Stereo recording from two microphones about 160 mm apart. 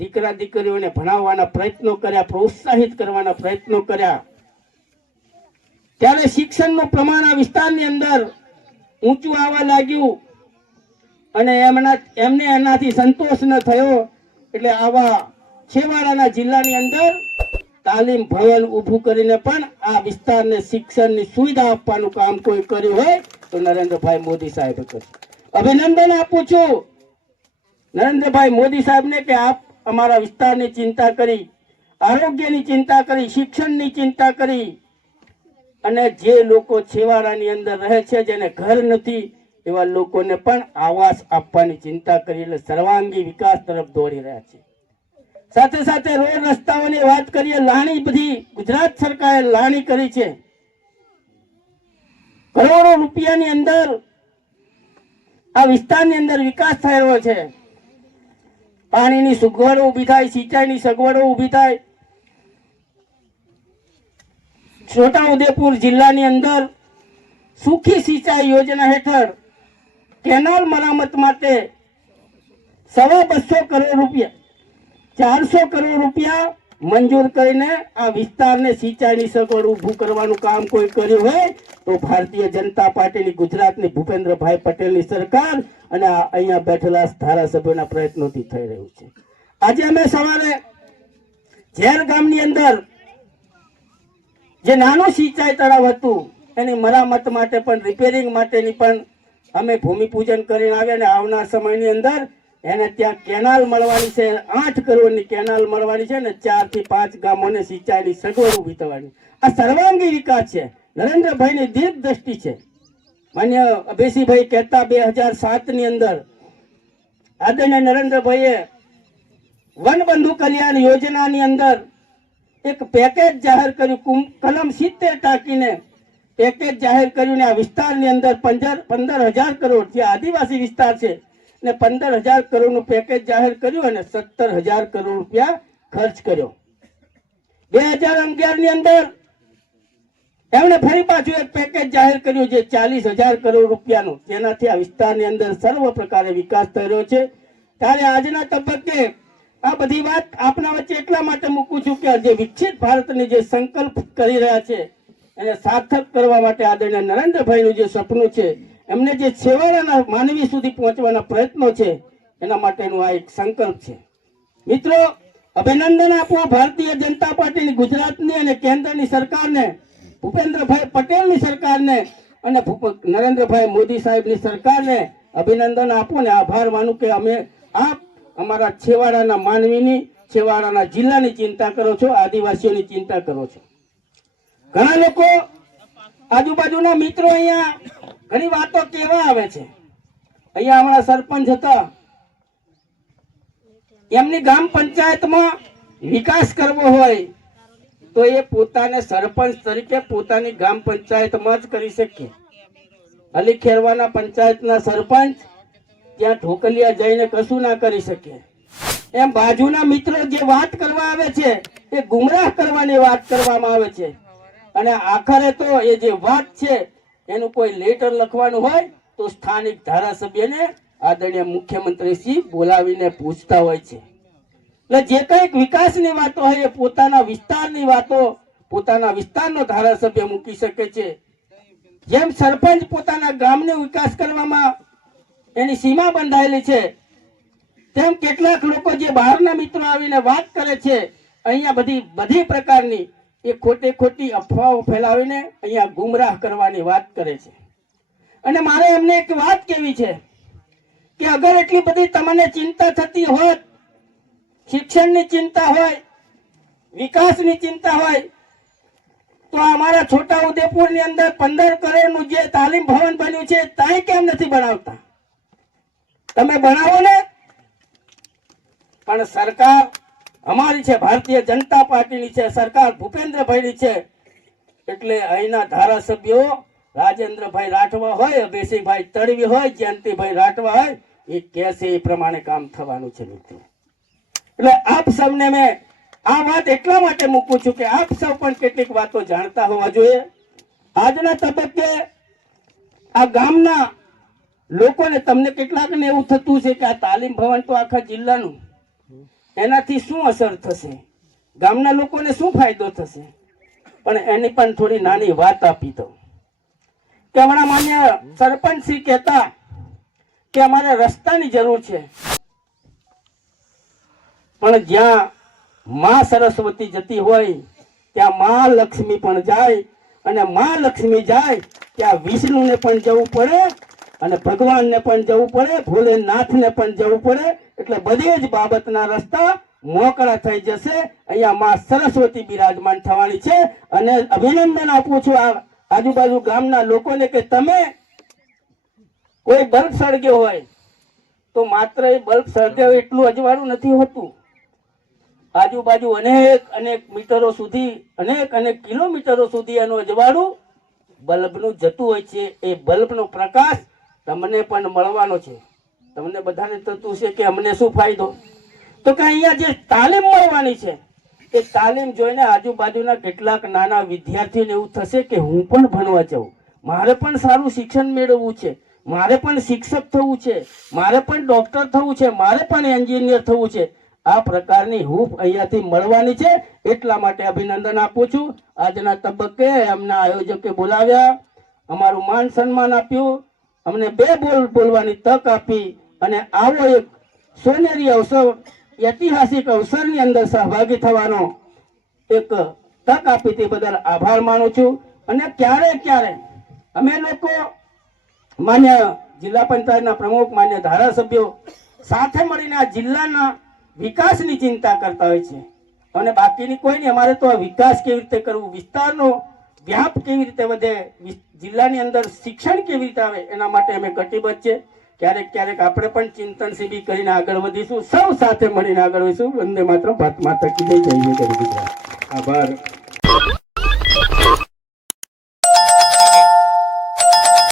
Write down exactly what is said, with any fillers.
દીકરા દીકરીઓને ભણાવવાના પ્રયત્નો કર્યા, પ્રોત્સાહિત કરવાના પ્રયત્નો કર્યા, ત્યારે શિક્ષણનું પ્રમાણ આ વિસ્તારની અંદર ઊંચું આવવા લાગ્યું અને એમના એમને એનાથી સંતોષ ન થયો એટલે આવા છેવાડાના જિલ્લાની અંદર તાલીમ ભવન ઊભું કરીને પણ આ વિસ્તારને શિક્ષણની સુવિધા આપવાનું કામ કોઈ કર્યું હોય તો નરેન્દ્રભાઈ મોદી સાહેબે કર્યું. અભિનંદન આપું છું નરેન્દ્રભાઈ મોદી સાહેબને કે આપ અમારા વિસ્તારની ચિંતા કરી, આરોગ્યની ચિંતા કરી, શિક્ષણની ચિંતા કરી અને જે લોકો છેવાડાની અંદર રહે છે, જેને ઘર નથી એવા લોકોને પણ આવાસ આપવાની ચિંતા કરી એટલે સર્વાંગી વિકાસ તરફ દોડી રહ્યા છે. સાથે સાથે રોડ રસ્તાઓની વાત કરીએ, લાણી બધી ગુજરાત સરકારે લાણી કરી છે. કરોડો રૂપિયાની અંદર આ વિસ્તારની અંદર વિકાસ થયો છે. પાણીની સગવડો ઊભી થાય, સિંચાઈની સગવડો ઊભી થાય. છોટાઉદેપુર જિલ્લાની અંદર સુખી સિંચાઈ યોજના હેઠળ કેનાલ મરામત માટે સવા બસો કરોડ રૂપિયા ચારસો કરોડ રૂપિયા મંજૂર કરીને આ વિસ્તારને સિંચાઈની સગવડ ઊભું કરવાનું કામ કોઈ કર્યું હોય તો ભારતીય જનતા પાર્ટીની ગુજરાતની ભૂપેન્દ્રભાઈ પટેલની સરકાર અને અહીંયા બેઠેલા ધારાસભ્યોના પ્રયત્નોથી થઈ રહ્યું છે. આજે અમે સવારે ઝેર ગામની અંદર જે નાનું સિંચાઈ તળાવ હતું એની મરામત માટે પણ રિપેરિંગ માટેની પણ અમે ભૂમિપૂજન કરીને આવ્યા અને આવનાર સમયની અંદર એને ત્યાં કેનાલ મળવાની છે. આઠ કરોડની કેનાલ મળવાની છે ને ચાર થી પાંચ ગામોને સિંચાઈની સગવડ ઊભી થવાની. આ સર્વાંગી વિકાસ છે, નરેન્દ્રભાઈની દીર્ઘ દ્રષ્ટિ છે. માન્ય અભેસીભાઈ કહેતા બે હજાર સાત ની અંદર આદરણીય નરેન્દ્રભાઈએ વનબંધુ કલ્યાણ યોજનાની અંદર એક પેકેજ જાહેર કર્યું, કલમ સિત્તેર ટાંકીને પેકેજ જાહેર કર્યું ને આ વિસ્તારની અંદર પંદર પંદર હજાર કરોડ જે આદિવાસી વિસ્તાર છે ને પંદર હજાર કરોડ નું પેકેજ જાહેર કર્યું અને સત્તર હજાર કરોડ રૂપિયા ખર્ચ કર્યો. બે હજાર અગિયાર ની અંદર એમણે ફરી પાછું એક પેકેજ જાહેર કર્યું જે ચાલીસ હજાર કરોડ રૂપિયાનું, જેનાથી આ વિસ્તારની અંદર સર્વ પ્રકારે વિકાસ થઈ રહ્યો છે. ત્યારે આજના તબક્કે આ બધી વાત આપના વચ્ચે એટલા માટે મૂકું છું કે જે વિકસિત ભારતની જે સંકલ્પ કરી રહ્યા છે એને સાર્થક કરવા માટે આદરણીય નરેન્દ્રભાઈનું જે સપનું છે, એમને જે છેવાડાના માનવી સુધી પહોંચવાના પ્રયત્નો છે એના માટેનું આ એક સંકલ્પ છે. મિત્રો, અભિનંદન આપો ભારતીય જનતા પાર્ટીની ગુજરાતની અને કેન્દ્રની સરકારને, ભૂપેન્દ્રભાઈ પટેલની સરકારને અને નરેન્દ્રભાઈ મોદી સાહેબની સરકારને અભિનંદન આપો ને આભાર માનું કે અમે આપ અમારા છેવાડાના માનવીની, છેવાડાના જિલ્લાની ચિંતા કરો છો, આદિવાસીઓની ચિંતા કરો છો. ઘણા લોકો આજુબાજુના મિત્રો અહીંયા ઘણી વાતો કહેવા આવે છે. અહીંયા હમણાં સરપંચ હતા, એમની ગ્રામ પંચાયતમાં વિકાસ કરવો હોય તો એ પોતાને સરપંચ તરીકે પોતાની ગ્રામ પંચાયતમાં જ કરી શકે. અલી ખેરવાના પંચાયતના સરપંચ ત્યાં ઢોકલિયા જઈને કશું ના કરી શકે. એમ બાજુના મિત્રો જે વાત કરવા આવે છે એ ગુમરાહ કરવાની વાત કરવામાં આવે છે અને આખરે તો એ જે વાત છે એનું કોઈ લેટર લખવાનું હોય તો સ્થાનિક ધારાસભ્યને આદરણીય મુખ્યમંત્રીશ્રી બોલાવીને પૂછતા હોય છે. એટલે જે કંઈક વિકાસની વાતો હોય એ પોતાના વિસ્તારની વાતો પોતાના વિસ્તારનો ધારાસભ્ય મૂકી શકે છે. જેમ સરપંચ પોતાના ગામનો વિકાસ કરવામાં એની સીમા બંધાયેલી છે, તેમ કેટલાક લોકો જે બહારના મિત્રો આવીને વાત કરે છે અહીંયા બધી બધી પ્રકારની એ ખોટી ખોટી અફવાઓ ફેલાવીને અહીંયા ગુમરાહ કરવાની વાત કરે છે. અને મારે એમને એક વાત કહેવી છે કે અગર એટલી બધી તમને ચિંતા થતી હોત, શિક્ષણની ચિંતા હોય, વિકાસની ચિંતા હોય, તો અમારા છોટા ઉદેપુરની અંદર પંદર કરોડનું જે તાલીમ ભવન બન્યું છે ત્યાં કેમ નથી બનાવતા? તમે બનાવો ને. પણ સરકાર અમારી છે, ભારતીય જનતા પાર્ટીની છે, સરકાર ભૂપેન્દ્રભાઈની છે, એટલે અહીંના ધારાસભ્યો રાજેન્દ્રભાઈ રાઠવા હોય, અભયસિંહભાઈ તડવી હોય, જયંતિભાઈ રાઠવા હોય, એ કહેશે એ પ્રમાણે કામ થવાનું છે મિત્રો. એટલે આપ સૌને મેં આ વાત એટલા માટે મૂકું છું કે આપ સૌ પણ કેટલીક વાતો જાણતા હોવા જોઈએ. આજના તબક્કે આ ગામના લોકોને તમને કેટલાકને એવું થતું છે કે આ તાલીમ ભવન તો આખા જિલ્લાનું, એનાથી શું અસર થશે, ગામના લોકોને શું ફાયદો થશે? પણ એની પણ થોડી નાની વાત આપી દઉં કે હમણાં માન્ય સરપંચ શ્રી કહેતા કે અમારે રસ્તાની જરૂર છે, પણ જ્યાં માં સરસ્વતી જતી હોય ત્યાં માં લક્ષ્મી પણ જાય, અને માં લક્ષ્મી જાય ત્યાં વિષ્ણુને પણ જવું પડે અને ભગવાનને પણ જવું પડે, ભોલેનાથને પણ જવું પડે. એટલે બધી જ બાબતના રસ્તા મોકળા થઈ જશે. અહીંયા માં સરસ્વતી બિરાજમાન થવાની છે. અને અભિનંદન આપું છું આ આજુબાજુ ગામના લોકોને કે તમે કોઈ બલ્બ સળગ્યો હોય તો માત્ર એ બલ્બ સળગ્યો એટલું અજવાળું નથી હોતું. આજુબાજુ અનેક અનેક મીટરો સુધી, અનેક અનેક કિલોમીટરો સુધી એનું અજવાળું બલ્બનું જતું હોય છે. એ બલ્બનો પ્રકાશ તમને પણ મળવાનો છે. તમને બધાને થતું છે કે અમને શું ફાયદો? તો કે અહીંયા જે તાલીમ મળવાની છે એ તાલીમ જોઈને આજુબાજુના કેટલાક નાના વિદ્યાર્થીઓને એવું થશે કે હું પણ ભણવા જાઉં, મારે પણ સારું શિક્ષણ મેળવવું છે, મારે પણ શિક્ષક થવું છે, મારે પણ ડોક્ટર થવું છે, મારે પણ એન્જિનિયર થવું છે. આ પ્રકારની હૂફ અહીંયાથી મળવાની છે. એટલા માટે અભિનંદન આપું છું. આજના તબક્કે એમના આયોજકે બોલાવ્યા, અમારું માન સન્માન આપ્યું, અમને બે બોલ બોલવાની તક આપી, અને આવો એક સોનેરી અવસર, ઐતિહાસિક અવસરની અંદર સહભાગી થવાનો એક તક આપી તે બદલ આભાર માનું છું. અને ક્યારે ક્યારે અમે લોકો માન્ય જિલ્લા પંચાયતના પ્રમુખ, માન્ય ધારાસભ્યો સાથે મળીને આ જિલ્લાના વિકાસની ચિંતા કરતા હોય છે, અને બાકીની કોઈ નહીં. અમારે તો આ વિકાસ કેવી રીતે કરવું, વિસ્તારનો વ્યાપ કેવી રીતે વધે, જિલ્લાની અંદર શિક્ષણ કેવી રીતે આવે, એના માટે અમે કટિબદ્ધ છે. ક્યારેક ક્યારેક આપણે પણ ચિંતન શિબિર કરીને આગળ વધીશું, સૌ સાથે મળીને આગળ વધીશું. વંદે માતરમ. ભારત માતા કી જય. જય ગુજરાત. આભાર.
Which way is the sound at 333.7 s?
25° right (ahead or behind).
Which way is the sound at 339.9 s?
30° right (ahead or behind).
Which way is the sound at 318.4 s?
30° right (ahead or behind).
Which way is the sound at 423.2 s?
Centre (ahead or behind).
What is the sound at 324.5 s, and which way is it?
Speech, 20° right (ahead or behind).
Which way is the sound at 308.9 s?
35° right (ahead or behind).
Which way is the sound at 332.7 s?
20° right (ahead or behind).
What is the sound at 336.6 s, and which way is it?
A man's voice, 30° right (ahead or behind).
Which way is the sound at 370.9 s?
30° right (ahead or behind).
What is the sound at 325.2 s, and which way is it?
Speech, 30° right (ahead or behind).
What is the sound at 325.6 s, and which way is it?
Speech, 20° right (ahead or behind).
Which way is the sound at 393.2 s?
25° right (ahead or behind).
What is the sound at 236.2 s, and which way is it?
Speech, 25° right (ahead or behind).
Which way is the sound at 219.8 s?
25° right (ahead or behind).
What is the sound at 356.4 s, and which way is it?
Speech, 25° right (ahead or behind).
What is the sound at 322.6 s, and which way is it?
Speech, 30° right (ahead or behind).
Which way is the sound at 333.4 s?
35° right (ahead or behind).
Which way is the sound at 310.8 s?
35° right (ahead or behind).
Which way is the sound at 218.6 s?
25° right (ahead or behind).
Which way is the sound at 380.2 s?
25° right (ahead or behind).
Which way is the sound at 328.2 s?
35° right (ahead or behind).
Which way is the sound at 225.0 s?
25° right (ahead or behind).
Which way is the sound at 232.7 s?
25° right (ahead or behind).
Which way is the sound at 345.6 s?
30° right (ahead or behind).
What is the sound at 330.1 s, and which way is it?
Speech, 20° right (ahead or behind).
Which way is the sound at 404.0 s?
20° right (ahead or behind).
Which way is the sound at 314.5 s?
35° right (ahead or behind).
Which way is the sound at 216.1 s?
25° right (ahead or behind).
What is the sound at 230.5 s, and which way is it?
Speech, 25° right (ahead or behind).